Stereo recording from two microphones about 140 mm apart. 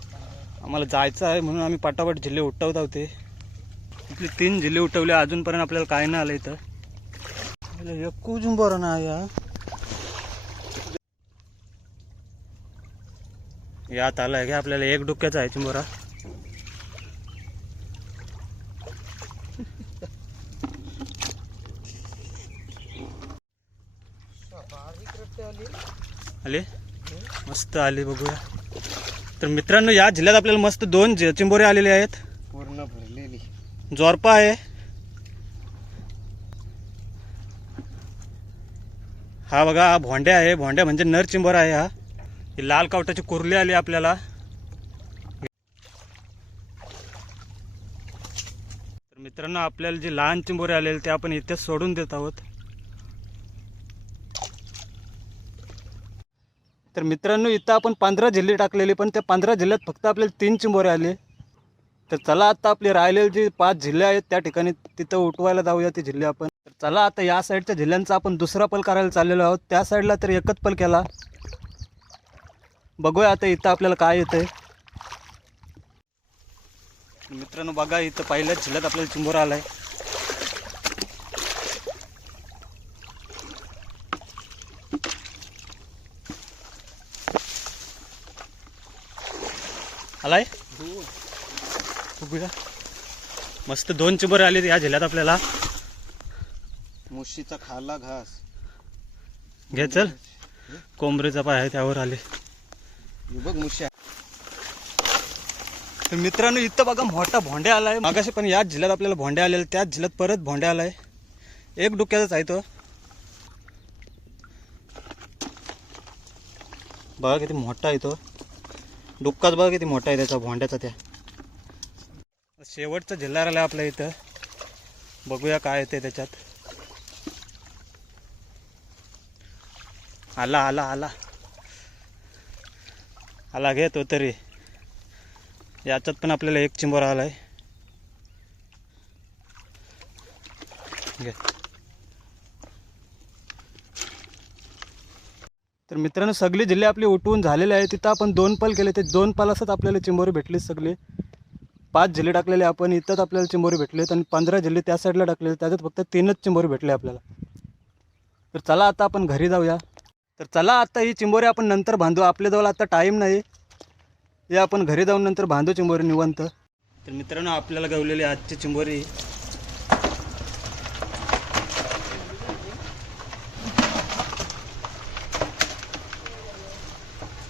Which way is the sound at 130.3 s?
Centre (ahead or behind).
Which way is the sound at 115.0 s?
10° right (ahead or behind).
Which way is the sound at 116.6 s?
5° right (ahead or behind).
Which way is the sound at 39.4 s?
Centre (ahead or behind).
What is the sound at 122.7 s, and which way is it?
A man's voice, centre (ahead or behind).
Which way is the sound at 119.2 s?
Centre (ahead or behind).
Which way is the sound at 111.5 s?
Centre (ahead or behind).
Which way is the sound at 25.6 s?
Centre (ahead or behind).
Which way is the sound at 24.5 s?
5° right (ahead or behind).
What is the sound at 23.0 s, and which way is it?
Wild animals, 25° right (ahead or behind).